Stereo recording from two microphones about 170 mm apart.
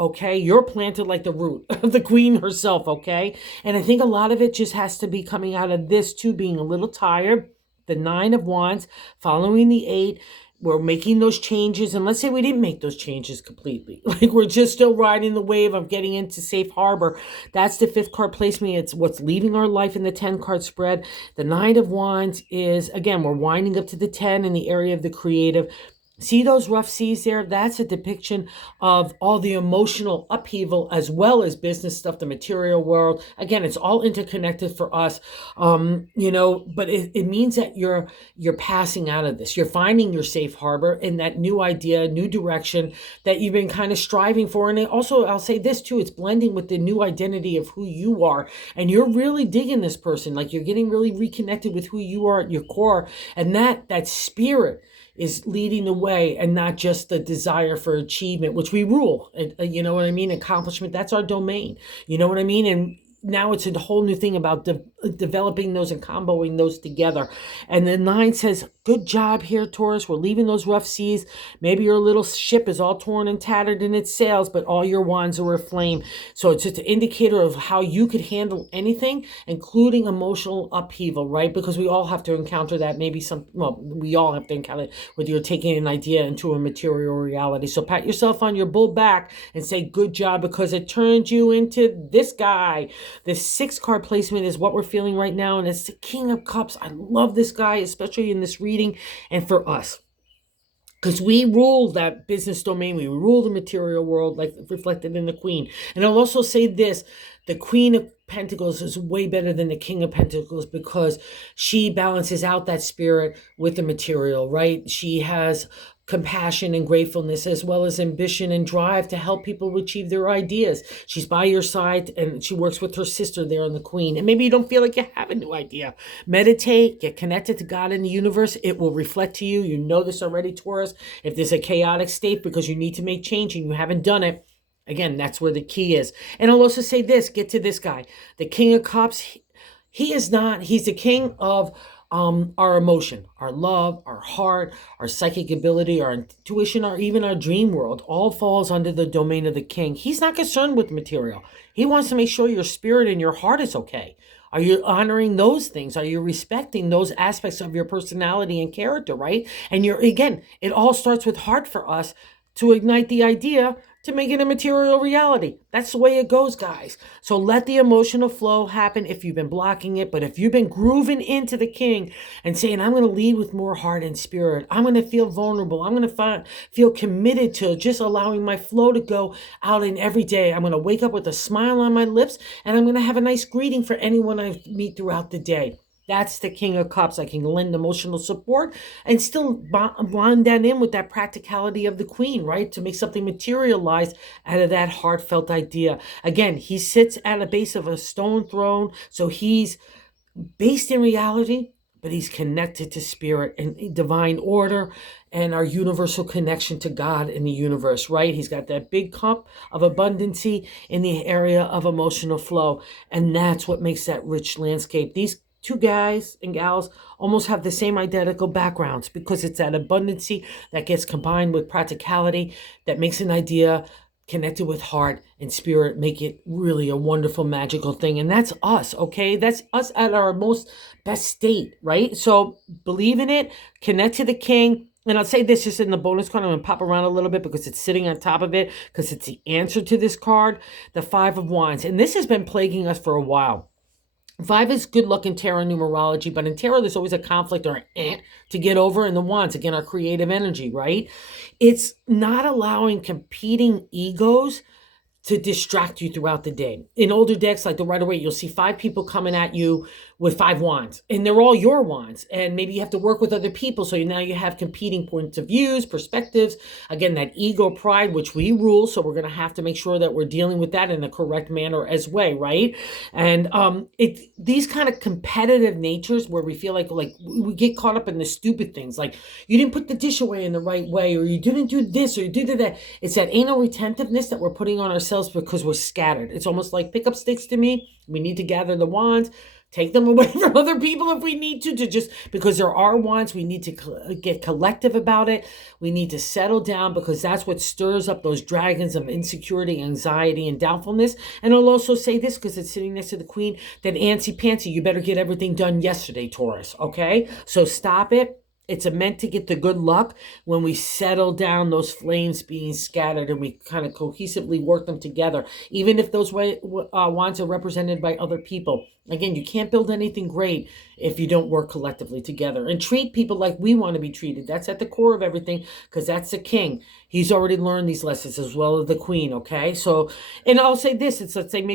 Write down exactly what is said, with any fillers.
okay? You're planted like the root of the queen herself, okay? And I think a lot of it just has to be coming out of this too, being a little tired. The Nine of Wands, following the Eight, we're making those changes. And let's say we didn't make those changes completely. Like we're just still riding the wave of getting into safe harbor. That's the fifth card placement. It's what's leaving our life in the ten card spread. The Nine of Wands is, again, we're winding up to the ten in the area of the creative. See those rough seas there? That's a depiction of all the emotional upheaval as well as business stuff, the material world. Again, it's all interconnected for us, um, you know, but it, it means that you're you're passing out of this. You're finding your safe harbor in that new idea, new direction that you've been kind of striving for. And it also, I'll say this too, it's blending with the new identity of who you are. And you're really digging this person. Like you're getting really reconnected with who you are at your core. And that that spirit is leading the way and not just the desire for achievement, which we rule, you know what I mean? Accomplishment, that's our domain, you know what I mean? And now it's a whole new thing about de- developing those and comboing those together. And the nine says, good job here, Taurus. We're leaving those rough seas. Maybe your little ship is all torn and tattered in its sails, but all your wands are aflame. So it's just an indicator of how you could handle anything, including emotional upheaval, right? Because we all have to encounter that. Maybe some, well, we all have to encounter it, whether you're taking an idea into a material reality. So pat yourself on your bull back and say, good job, because it turned you into this guy. The six card placement is what we're feeling right now, and it's the King of Cups. I love this guy, especially in this reading, and for us, because we rule that business domain. We rule the material world, like reflected in the Queen. And I'll also say this, the Queen of Pentacles is way better than the King of Pentacles because she balances out that spirit with the material, right? She has compassion and gratefulness, as well as ambition and drive to help people achieve their ideas. She's by your side, and she works with her sister there on the Queen. And maybe you don't feel like you have a new idea. Meditate, get connected to God in the universe. It will reflect to you. You know this already, Taurus. If there's a chaotic state because you need to make change and you haven't done it, again, that's where the key is. And I'll also say this, get to this guy. The King of Cups, he, he is not, he's the king of Um, our emotion, our love, our heart, our psychic ability, our intuition, or even our dream world, all falls under the domain of the king. He's not concerned with material. He wants to make sure your spirit and your heart is okay. Are you honoring those things? Are you respecting those aspects of your personality and character, right? And you're, again, it all starts with heart for us to ignite the idea to make it a material reality. That's the way it goes, guys. So let the emotional flow happen. if you've been blocking it, but if you've been grooving into the King and saying, I'm going to lead with more heart and spirit, I'm going to feel vulnerable, I'm going to find, feel committed to just allowing my flow to go out in every day. I'm going to wake up with a smile on my lips, and I'm going to have a nice greeting for anyone I meet throughout the day. That's the King of Cups. I can lend emotional support and still blend that in with that practicality of the Queen, right? To make something materialize out of that heartfelt idea. Again, he sits at a base of a stone throne. So he's based in reality, but he's connected to spirit and divine order and our universal connection to God and the universe, right? He's got that big cup of abundancy in the area of emotional flow. And that's what makes that rich landscape. These two guys and gals almost have the same identical backgrounds because it's that abundancy that gets combined with practicality that makes an idea connected with heart and spirit, make it really a wonderful, magical thing. And that's us, okay? That's us at our most best state, right? So believe in it, connect to the King. And I'll say this just in the bonus card. I'm going to pop around a little bit because it's sitting on top of it because it's the answer to this card, the Five of Wands. And this has been plaguing us for a while. Five is good luck in tarot numerology, but in tarot, there's always a conflict or an eh to get over in the wands. Again, our creative energy, right? It's not allowing competing egos to distract you throughout the day. In older decks, like the Rider-Waite, you'll see five people coming at you with five wands, and they're all your wands. And maybe you have to work with other people. So now you have competing points of views, perspectives. Again, that ego pride, which we rule. So we're going to have to make sure that we're dealing with that in the correct manner as well, right? And um, it these kind of competitive natures where we feel like, like we get caught up in the stupid things. Like you didn't put the dish away in the right way, or you didn't do this, or you did that. It's that anal retentiveness that we're putting on ourselves because we're scattered. It's almost like pick up sticks to me. We need to gather the wands, take them away from other people if we need to, to just because there are wands, we need to co- get collective about it. We need to settle down because that's what stirs up those dragons of insecurity, anxiety, and doubtfulness. And I'll also say this because it's sitting next to the Queen, that antsy pantsy, you better get everything done yesterday, Taurus. Okay? So stop it. It's meant to get the good luck when we settle down those flames being scattered and we kind of cohesively work them together, even if those way, uh, wands are represented by other people. Again, you can't build anything great if you don't work collectively together and treat people like we want to be treated. That's at the core of everything because that's the King. He's already learned these lessons as well as the Queen, okay? So, and I'll say this, it's let's say maybe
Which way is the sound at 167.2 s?
50° right (ahead or behind).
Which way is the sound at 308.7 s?
40° right (ahead or behind).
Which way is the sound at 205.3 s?
30° right (ahead or behind).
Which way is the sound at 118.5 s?
40° right (ahead or behind).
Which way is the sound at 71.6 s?
30° right (ahead or behind).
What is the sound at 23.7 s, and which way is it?
Speech, 30° right (ahead or behind).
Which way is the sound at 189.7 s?
50° right (ahead or behind).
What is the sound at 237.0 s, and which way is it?
Speech, 45° right (ahead or behind).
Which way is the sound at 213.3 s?
35° right (ahead or behind).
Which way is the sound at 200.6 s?
50° right (ahead or behind).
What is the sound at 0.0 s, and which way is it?
Speech, 45° right (ahead or behind).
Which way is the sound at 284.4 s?
35° right (ahead or behind).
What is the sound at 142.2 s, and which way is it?
Speech, 30° right (ahead or behind).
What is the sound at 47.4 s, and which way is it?
Speech, 40° right (ahead or behind).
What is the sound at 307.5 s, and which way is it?
Speech, 60° right (ahead or behind).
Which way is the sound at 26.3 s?
40° right (ahead or behind).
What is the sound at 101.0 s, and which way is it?
Speech, 40° right (ahead or behind).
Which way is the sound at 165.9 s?
50° right (ahead or behind).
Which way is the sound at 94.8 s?
45° right (ahead or behind).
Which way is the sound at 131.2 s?
45° right (ahead or behind).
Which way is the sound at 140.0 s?
40° right (ahead or behind).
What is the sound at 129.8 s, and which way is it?
Speech, 30° right (ahead or behind).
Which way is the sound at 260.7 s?
40° right (ahead or behind).